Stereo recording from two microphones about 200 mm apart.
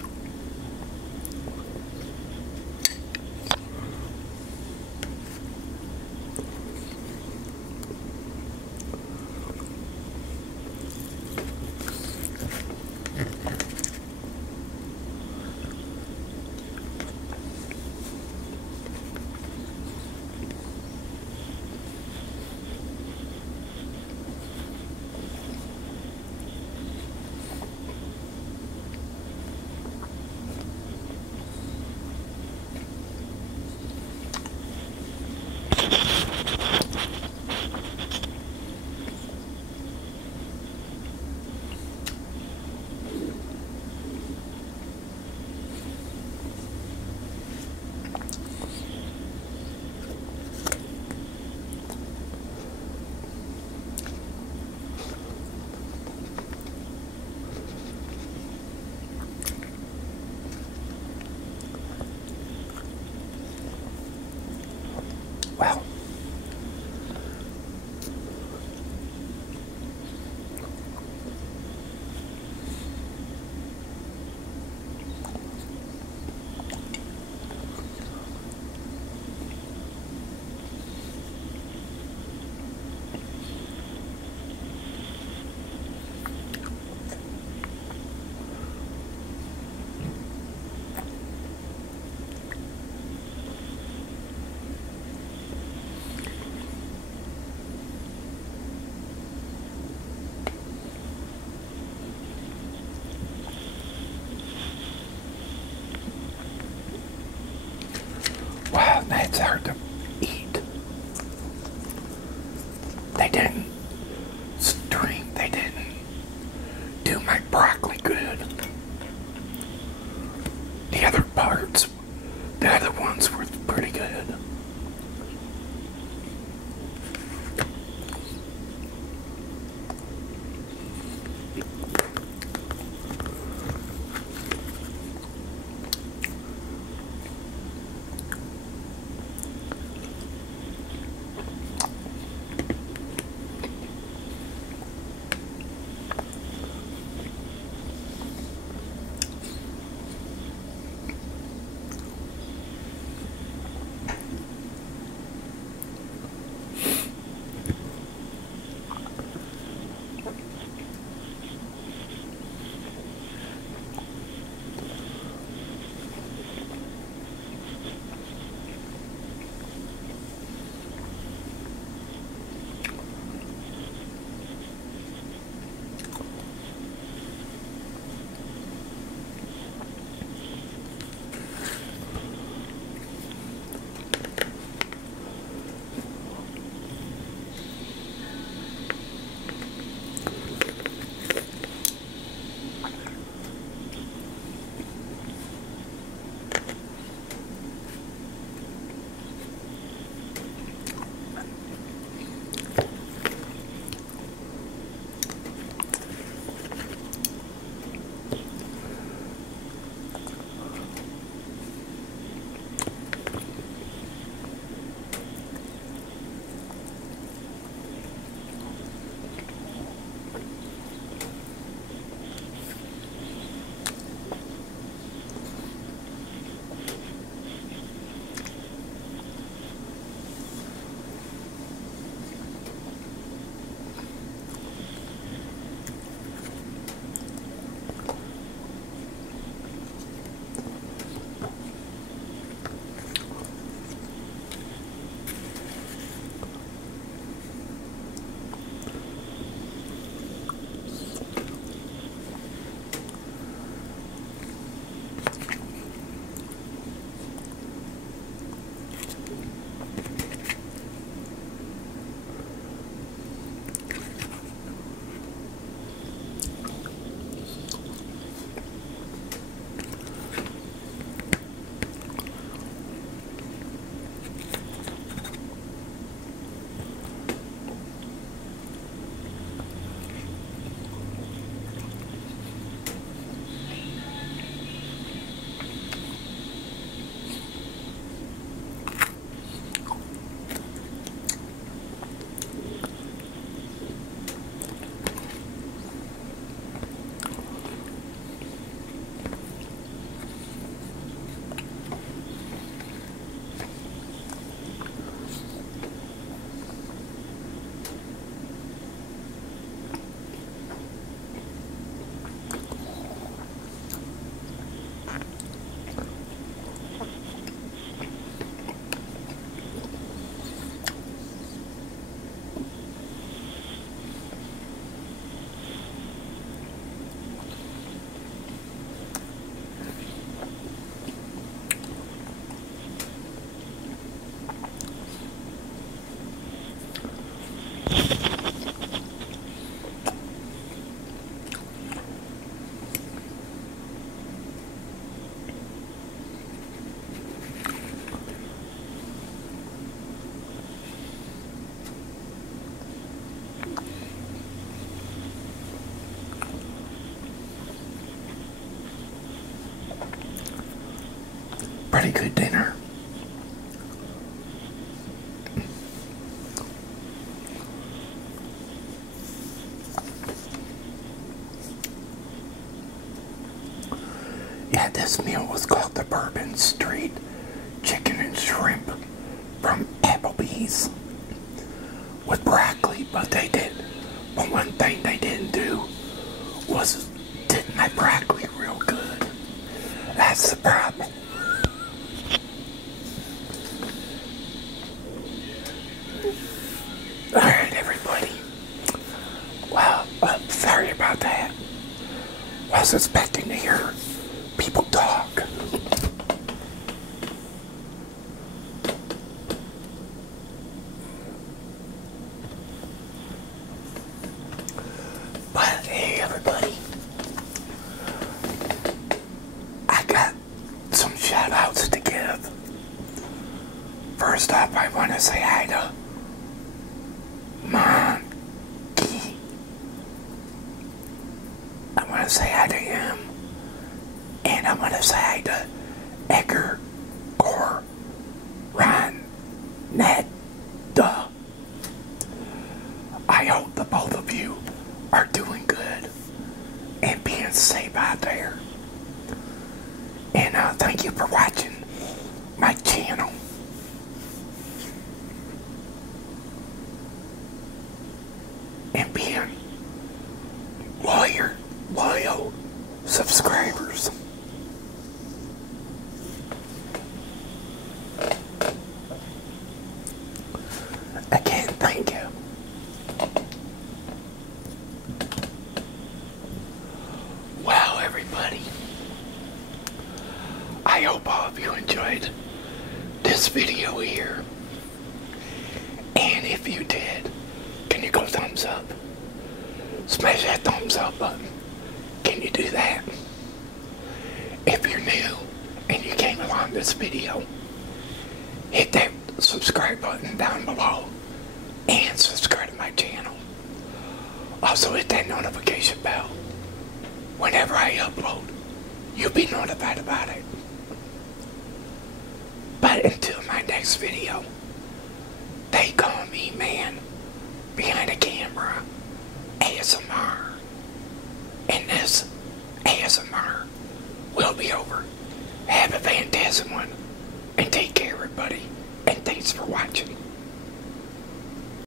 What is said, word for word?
Wow. That's hard to eat. They didn't stream, they didn't do my broccoli good. The other parts, the other ones were pretty good. Pretty good dinner. Yeah, this meal was called the Bourbon Street Chicken and Shrimp from Applebee's with broccoli, but they did. But one thing they didn't do was did my broccoli real good. That's the problem. Alright, everybody. Well, uh, sorry about that. I was expecting to hear people talk. But hey, everybody. I got some shout outs to give. First up, I want to say hi to Monkey. I want to say hi to him. And I want to say hi to Edgar Cor Ron Netta. I hope the both of you are doing good and being safe out there. And uh, thank you for watching my channel. And being loyal, loyal subscribers. Again, thank you. Well, everybody, I hope all of you enjoyed this video here. And if you did, can you go thumbs up? Smash that thumbs up button. Can you do that? If you're new and you came along this video, hit that subscribe button down below and subscribe to my channel. Also hit that notification bell. Whenever I upload, you'll be notified about it. But until my next video, they call me Man Behind the Camera A S M R. And this A S M R will be over. Have a fantastic one. And take care, everybody. And thanks for watching.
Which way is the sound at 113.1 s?
20° left (ahead or behind).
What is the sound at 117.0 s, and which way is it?
Whispering, 25° left (ahead or behind).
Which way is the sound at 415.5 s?
20° left (ahead or behind).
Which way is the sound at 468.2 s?
30° left (ahead or behind).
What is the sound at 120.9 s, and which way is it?
Whispering, 20° left (ahead or behind).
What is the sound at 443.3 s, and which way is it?
Whispering, 20° left (ahead or behind).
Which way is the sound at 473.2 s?
30° left (ahead or behind).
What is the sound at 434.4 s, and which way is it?
Whispering, 20° left (ahead or behind).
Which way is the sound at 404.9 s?
25° left (ahead or behind).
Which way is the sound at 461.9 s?
20° left (ahead or behind).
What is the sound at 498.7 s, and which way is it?
Speech, 20° left (ahead or behind).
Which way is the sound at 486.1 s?
20° left (ahead or behind).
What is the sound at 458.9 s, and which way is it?
Whispering, 20° left (ahead or behind).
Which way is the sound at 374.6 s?
20° left (ahead or behind).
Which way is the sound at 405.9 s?
25° left (ahead or behind).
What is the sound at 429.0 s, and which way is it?
Cough, 20° left (ahead or behind).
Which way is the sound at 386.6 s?
25° left (ahead or behind).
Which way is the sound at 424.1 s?
25° left (ahead or behind).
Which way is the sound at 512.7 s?
20° left (ahead or behind).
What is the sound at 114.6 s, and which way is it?
Whispering, 25° left (ahead or behind).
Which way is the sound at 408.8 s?
30° left (ahead or behind).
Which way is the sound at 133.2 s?
30° left (ahead or behind).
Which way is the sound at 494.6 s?
20° left (ahead or behind).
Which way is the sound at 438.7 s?
20° left (ahead or behind).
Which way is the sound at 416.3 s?
30° left (ahead or behind).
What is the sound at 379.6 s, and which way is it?
Whispering, 25° left (ahead or behind).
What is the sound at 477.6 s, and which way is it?
Whispering, 20° left (ahead or behind).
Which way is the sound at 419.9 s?
20° left (ahead or behind).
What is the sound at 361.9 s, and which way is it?
Whispering, 20° left (ahead or behind).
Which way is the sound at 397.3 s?
20° left (ahead or behind).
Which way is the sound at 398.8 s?
20° left (ahead or behind).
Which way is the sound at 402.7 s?
20° left (ahead or behind).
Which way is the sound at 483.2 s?
25° left (ahead or behind).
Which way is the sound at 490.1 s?
25° left (ahead or behind).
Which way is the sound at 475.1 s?
30° left (ahead or behind).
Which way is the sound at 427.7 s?
20° left (ahead or behind).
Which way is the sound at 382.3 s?
25° left (ahead or behind).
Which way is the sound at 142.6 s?
25° left (ahead or behind).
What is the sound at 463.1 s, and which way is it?
Speech, 20° left (ahead or behind).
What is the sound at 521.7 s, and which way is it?
Speech, 20° left (ahead or behind).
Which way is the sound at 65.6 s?
25° left (ahead or behind).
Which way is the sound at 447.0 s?
20° left (ahead or behind).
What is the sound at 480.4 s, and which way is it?
Whispering, 20° left (ahead or behind).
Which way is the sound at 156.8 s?
25° left (ahead or behind).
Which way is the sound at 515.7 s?
20° left (ahead or behind).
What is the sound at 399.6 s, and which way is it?
Whispering, 25° left (ahead or behind).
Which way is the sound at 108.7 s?
25° left (ahead or behind).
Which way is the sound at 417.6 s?
30° left (ahead or behind).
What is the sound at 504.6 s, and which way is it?
Speech, 20° left (ahead or behind).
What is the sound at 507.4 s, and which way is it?
Speech, 20° left (ahead or behind).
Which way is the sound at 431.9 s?
20° left (ahead or behind).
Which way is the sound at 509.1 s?
20° left (ahead or behind).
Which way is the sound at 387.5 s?
20° left (ahead or behind).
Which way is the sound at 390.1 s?
20° left (ahead or behind).